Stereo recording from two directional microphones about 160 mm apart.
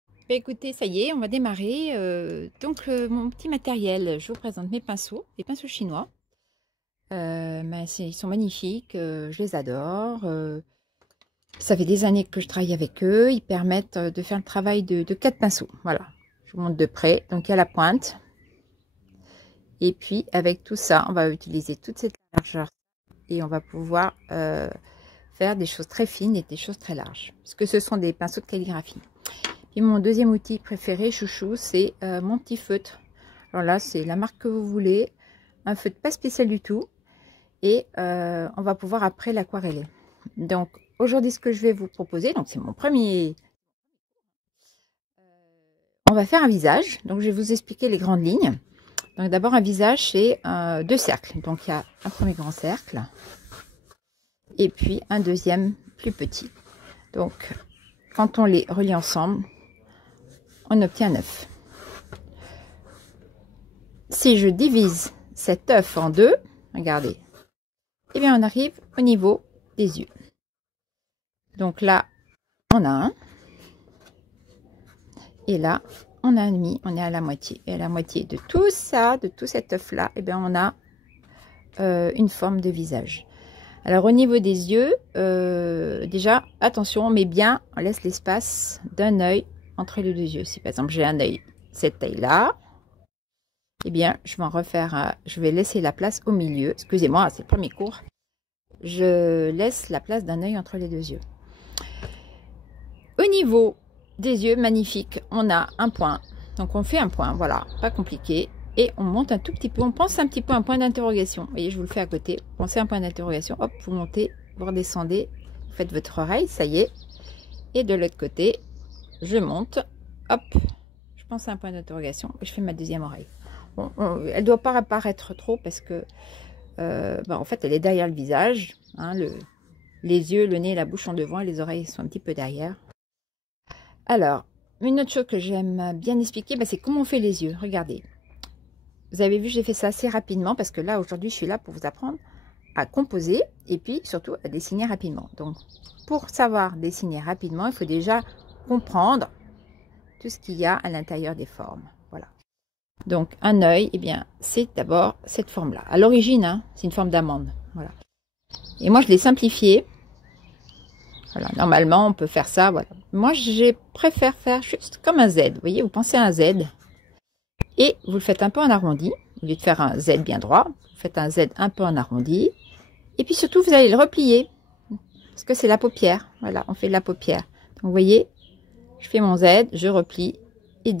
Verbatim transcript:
Bah, écoutez, ça y est, on va démarrer. Euh, donc, le, mon petit matériel, je vous présente mes pinceaux, des pinceaux chinois. Euh, bah, ils sont magnifiques, euh, je les adore. Euh, ça fait des années que je travaille avec eux. Ils permettent de faire le travail de, de quatre pinceaux. Voilà, je vous montre de près. Donc, il y a la pointe. Et puis, avec tout ça, on va utiliser toute cette largeur. Et on va pouvoir euh, faire des choses très fines et des choses très larges. Parce que ce sont des pinceaux de calligraphie. Et mon deuxième outil préféré, chouchou, c'est euh, mon petit feutre. Alors là, c'est la marque que vous voulez. Un feutre pas spécial du tout. Et euh, on va pouvoir après l'aquareller. Donc, aujourd'hui, ce que je vais vous proposer, donc c'est mon premier... On va faire un visage. Donc, je vais vous expliquer les grandes lignes. Donc, d'abord, un visage, c'est euh, deux cercles. Donc, il y a un premier grand cercle. Et puis, un deuxième plus petit. Donc, quand on les relie ensemble, on obtient un œuf. Si je divise cet œuf en deux, regardez, et bien on arrive au niveau des yeux. Donc là, on a un. Et là, on a un demi, on est à la moitié. Et à la moitié de tout ça, de tout cet œuf-là, et bien on a euh, une forme de visage. Alors au niveau des yeux, euh, déjà, attention, on met bien, on laisse l'espace d'un œil entre les deux yeux. Si par exemple j'ai un œil cette taille-là, eh bien je vais en refaire, un, je vais laisser la place au milieu. Excusez-moi, c'est le premier cours. Je laisse la place d'un œil entre les deux yeux. Au niveau des yeux, magnifique, on a un point. Donc on fait un point, voilà, pas compliqué. Et on monte un tout petit peu, on pense un petit peu à un point d'interrogation. Vous voyez, je vous le fais à côté. Pensez à un point d'interrogation. Hop, vous montez, vous redescendez, vous faites votre oreille, ça y est. Et de l'autre côté, je monte, hop, je pense à un point d'interrogation et je fais ma deuxième oreille. Bon, on, elle ne doit pas apparaître trop parce que, euh, bah, en fait, elle est derrière le visage. Hein, le, les yeux, le nez, la bouche sont devant et les oreilles sont un petit peu derrière. Alors, une autre chose que j'aime bien expliquer, bah, c'est comment on fait les yeux. Regardez. Vous avez vu, j'ai fait ça assez rapidement parce que là, aujourd'hui, je suis là pour vous apprendre à composer et puis surtout à dessiner rapidement. Donc, pour savoir dessiner rapidement, il faut déjà comprendre tout ce qu'il y a à l'intérieur des formes. Voilà. Donc, un œil, eh bien, c'est d'abord cette forme-là. À l'origine, hein, c'est une forme d'amande. Voilà. Et moi, je l'ai simplifié. Voilà. Normalement, on peut faire ça. Voilà. Moi, je préfère faire juste comme un Z. Vous voyez, vous pensez à un Z. Et vous le faites un peu en arrondi. Au lieu de faire un Z bien droit, vous faites un Z un peu en arrondi. Et puis surtout, vous allez le replier. Parce que c'est la paupière. Voilà, on fait de la paupière. Donc, vous voyez, je fais mon Z, je replie.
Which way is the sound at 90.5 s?
25° right (ahead or behind).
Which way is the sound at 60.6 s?
25° right (ahead or behind).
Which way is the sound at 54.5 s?
25° right (ahead or behind).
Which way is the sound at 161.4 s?
30° right (ahead or behind).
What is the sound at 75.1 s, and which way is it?
A woman's voice, 25° right (ahead or behind).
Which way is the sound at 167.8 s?
30° right (ahead or behind).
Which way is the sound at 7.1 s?
25° right (ahead or behind).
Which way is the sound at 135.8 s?
25° right (ahead or behind).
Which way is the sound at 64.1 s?
25° right (ahead or behind).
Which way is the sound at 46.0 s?
25° right (ahead or behind).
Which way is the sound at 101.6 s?
25° right (ahead or behind).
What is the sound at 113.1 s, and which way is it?
A woman's voice, 25° right (ahead or behind).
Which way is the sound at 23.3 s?
20° right (ahead or behind).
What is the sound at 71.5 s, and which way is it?
A woman's voice, 30° right (ahead or behind).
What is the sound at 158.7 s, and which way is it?
Speech, 30° right (ahead or behind).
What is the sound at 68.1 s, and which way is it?
Speech, 25° right (ahead or behind).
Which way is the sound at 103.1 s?
30° right (ahead or behind).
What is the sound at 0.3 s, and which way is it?
A woman's voice, 35° right (ahead or behind).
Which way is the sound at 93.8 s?
25° right (ahead or behind).